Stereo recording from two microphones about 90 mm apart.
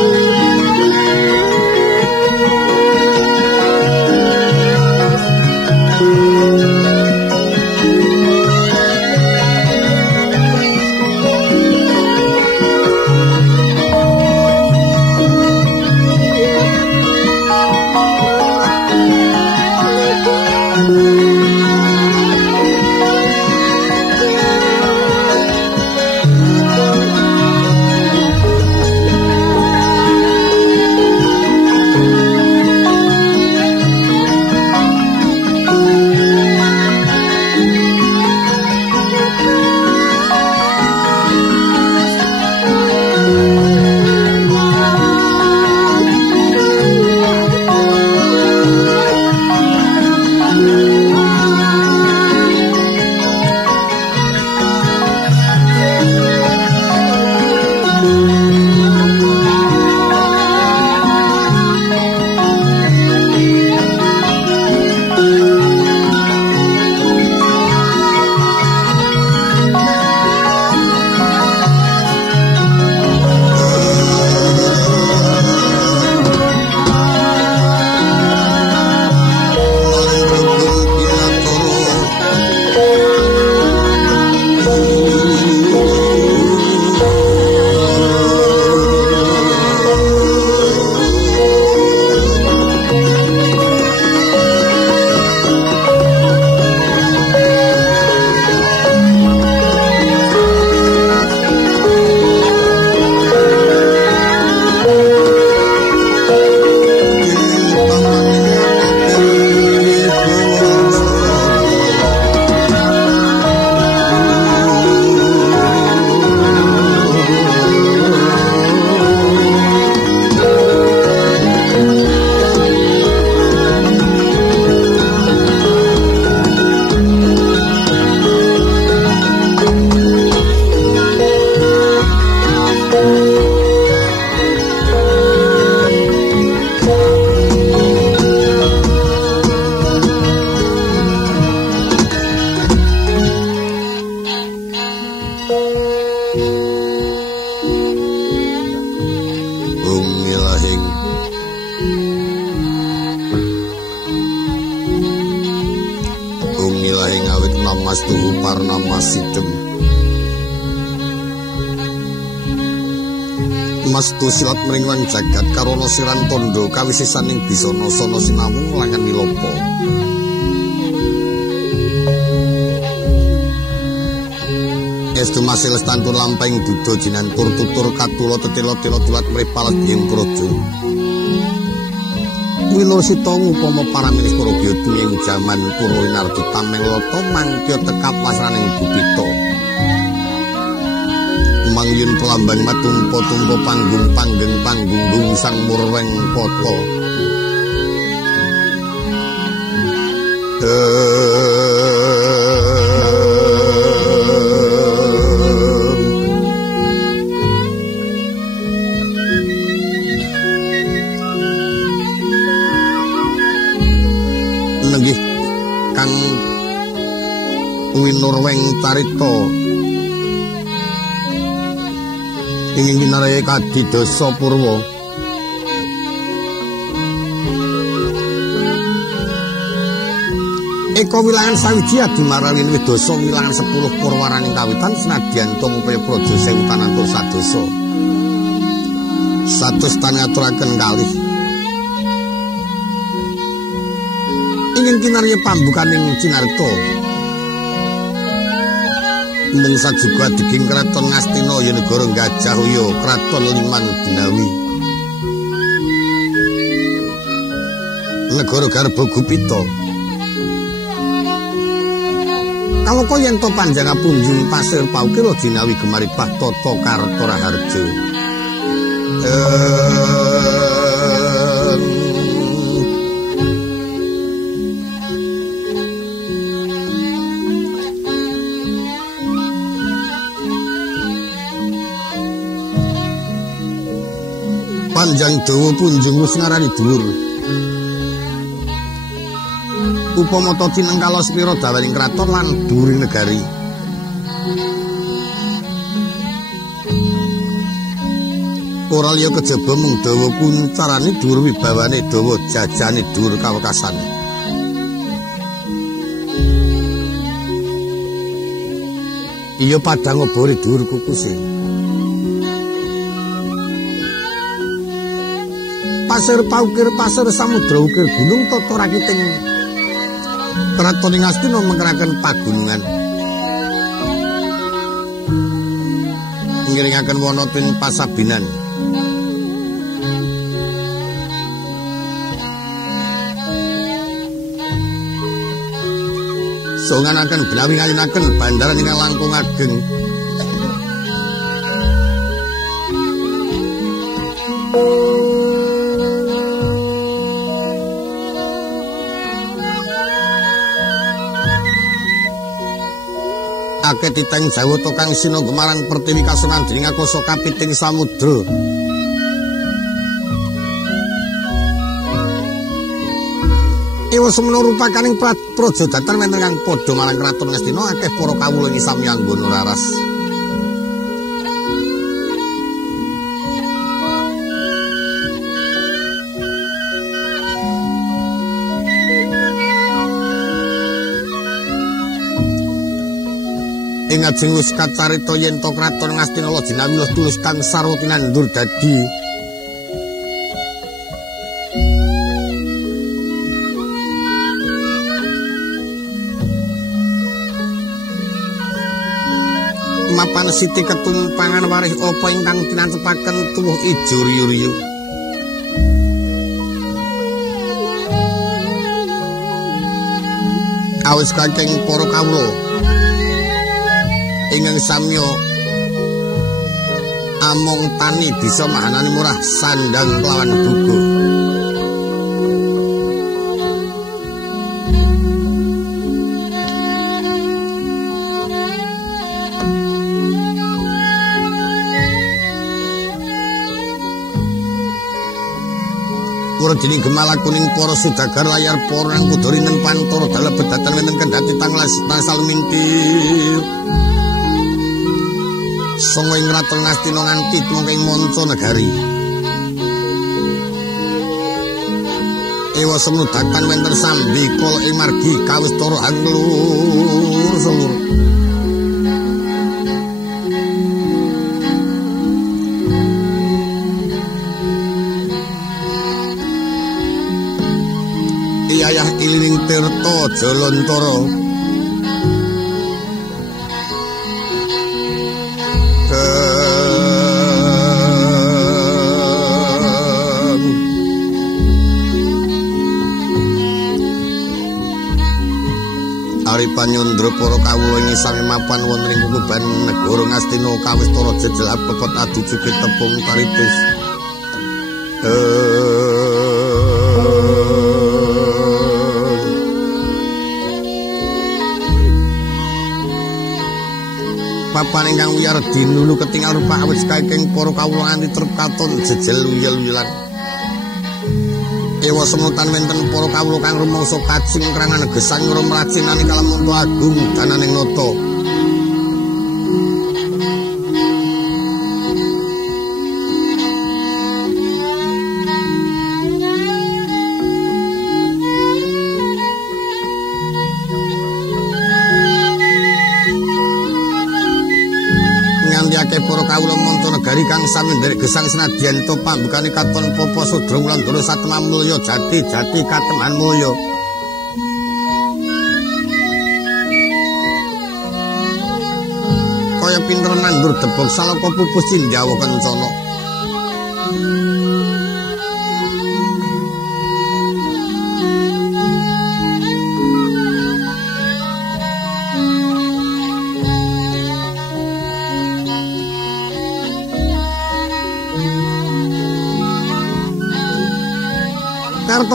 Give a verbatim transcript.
Tuhu Parnama Sidem Mastu silat meringlang jagat karono siran tondo kawisisan ing bisono sono sinamung langan nilopo estu masil stantun lampeng dudo jinan tur tutur katulo tetilo-tilo tulat meripalat ing projo Wilur sita ngupama paramilis Parabya ing jaman Purwinardi Tamelata mangkya tekap wasraning Bupita. Mangyun pelambang matumpa-tumpa panggung panggeng panggung sang murweng pata. Nenggih Kang Winurweng Tarita ingin winaraya kadidasa purwa eka wilangan sawiji adi maralin wedasa wilangan sepuluh purwaraning kawitan senadyan tumpe praja sewu tanantur sadasa satus tan ngaturaken kalih ingin kinarya pambukaning Cinarta mung sajuga diking kraton Ngastina ya negara Gajahhoya kraton Liman Benawi negara Garba Gupita kaloko yen to panjang punjung pasir paukira jinawi gemaripah tata karta raharja panjang dawa punjung wis ngarani dhuwur upama ta cinengkala sepira dawaning kraton lan dhuwuring negari. Ora liya kejaba mung dawa kuncarane dhuwur wibawane dawa jajane dhuwur kawekasane. Iya padhang obore dhuwur kukuse. Pasir paukir pasir samudra ukir gunung tata rakiting kratoning Astina mengkeraken pagunungan. Ngiringaken wana tin pasabinan. Songanaken benawi ngayunaken bandaran ingkang langkung ageng. Akeh titeng jawata kang sinangga marang pertiwi kasungan dening akasa kapiting samudra. Ewa semana rupakaning praja datan wonten kang padha marang kraton Ngastina akeh para kawula ing samyanggana raras. Ing ajeng wis kacarita yen to kraton Ngastina jinawiyah tulus kang sarwa tinandur dadi mapan siti ketumpangan waris apa ingkang tinantepaken tuwuh ijo riyu-riyu. Awis kanging para kawula ingkang samya among tani bisa mahanani murah sandang kelawan buku. Pura dening gemala kuning para sudagar layar porang kudorinten pantoro dalebet datan wonten kendhati tanglas tansal mintir. Songo ing kraton Ngastina nganti tumengking manca negari. Ewa semu datan wonten sambi kala ing margi kawis tara anglur selur. Iyayah ilining tirta Jalantara Panyandra para kawula ing sami mapan wonten ing kukuban negara Ngastina kawis tara jejel apepet adu jukit tepung taritis. Papan ingkang wiyar dinulu ketingal rupa awis kageng para kawula nganti trep katon jejel uyel-uyelan. Ewa semutan wenten para kawula kang rumangsa kajing krangan gesang ngrum racinane kalamunta agung dananing nata. Nganti akeh para kawula monto negari kang sami nderek gesang senadyan to pambekane katon Papa Sudra Wulandara Satma Mulya jati jati kateman mulya. Kaya pinter nandur debok salaka pupus cindawa kencana. Karto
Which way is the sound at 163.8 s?
45° left (ahead or behind).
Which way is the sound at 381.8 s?
45° left (ahead or behind).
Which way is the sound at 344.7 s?
45° left (ahead or behind).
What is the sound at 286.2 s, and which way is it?
Speech, 45° left (ahead or behind).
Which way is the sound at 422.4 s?
45° left (ahead or behind).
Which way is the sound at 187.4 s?
40° left (ahead or behind).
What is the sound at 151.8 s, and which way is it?
Music, 50° left (ahead or behind).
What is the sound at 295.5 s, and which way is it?
Music, 45° left (ahead or behind).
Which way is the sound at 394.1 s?
45° left (ahead or behind).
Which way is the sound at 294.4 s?
50° left (ahead or behind).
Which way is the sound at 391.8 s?
45° left (ahead or behind).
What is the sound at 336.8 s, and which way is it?
Speech, 45° left (ahead or behind).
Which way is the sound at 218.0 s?
45° left (ahead or behind).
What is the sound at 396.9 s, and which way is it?
Music, 40° left (ahead or behind).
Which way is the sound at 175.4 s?
45° left (ahead or behind).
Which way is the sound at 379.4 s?
40° left (ahead or behind).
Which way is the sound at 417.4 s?
45° left (ahead or behind).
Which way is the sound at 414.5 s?
45° left (ahead or behind).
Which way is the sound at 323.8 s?
45° left (ahead or behind).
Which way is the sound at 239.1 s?
45° left (ahead or behind).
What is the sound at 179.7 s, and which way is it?
Music, 40° left (ahead or behind).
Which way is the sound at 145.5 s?
40° left (ahead or behind).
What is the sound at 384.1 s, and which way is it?
Speech, 40° left (ahead or behind).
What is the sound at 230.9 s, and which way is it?
Speech, 40° left (ahead or behind).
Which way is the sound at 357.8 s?
45° left (ahead or behind).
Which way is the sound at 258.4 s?
45° left (ahead or behind).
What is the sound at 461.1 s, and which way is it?
Music, 45° left (ahead or behind).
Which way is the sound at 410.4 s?
40° left (ahead or behind).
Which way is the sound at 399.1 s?
45° left (ahead or behind).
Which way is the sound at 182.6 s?
40° left (ahead or behind).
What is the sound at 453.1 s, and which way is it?
Speech, 45° left (ahead or behind).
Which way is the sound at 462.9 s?
45° left (ahead or behind).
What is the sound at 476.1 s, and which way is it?
Music, 40° left (ahead or behind).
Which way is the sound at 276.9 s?
40° left (ahead or behind).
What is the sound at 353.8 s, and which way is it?
Speech, 45° left (ahead or behind).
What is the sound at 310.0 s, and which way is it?
Speech, 40° left (ahead or behind).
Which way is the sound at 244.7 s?
45° left (ahead or behind).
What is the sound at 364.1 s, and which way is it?
Speech, 45° left (ahead or behind).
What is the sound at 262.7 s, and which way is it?
Speech, 40° left (ahead or behind).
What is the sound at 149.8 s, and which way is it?
Music, 45° left (ahead or behind).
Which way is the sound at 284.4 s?
40° left (ahead or behind).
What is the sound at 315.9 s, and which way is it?
Speech, 45° left (ahead or behind).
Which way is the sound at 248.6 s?
45° left (ahead or behind).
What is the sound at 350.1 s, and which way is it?
Music, 45° left (ahead or behind).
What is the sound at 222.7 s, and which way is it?
Speech, 45° left (ahead or behind).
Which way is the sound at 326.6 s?
45° left (ahead or behind).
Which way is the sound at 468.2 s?
45° left (ahead or behind).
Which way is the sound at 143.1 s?
45° left (ahead or behind).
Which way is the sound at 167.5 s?
40° left (ahead or behind).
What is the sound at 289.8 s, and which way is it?
Speech, 40° left (ahead or behind).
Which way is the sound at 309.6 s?
45° left (ahead or behind).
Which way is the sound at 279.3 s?
40° left (ahead or behind).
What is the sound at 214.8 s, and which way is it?
Speech, 45° left (ahead or behind).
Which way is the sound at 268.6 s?
40° left (ahead or behind).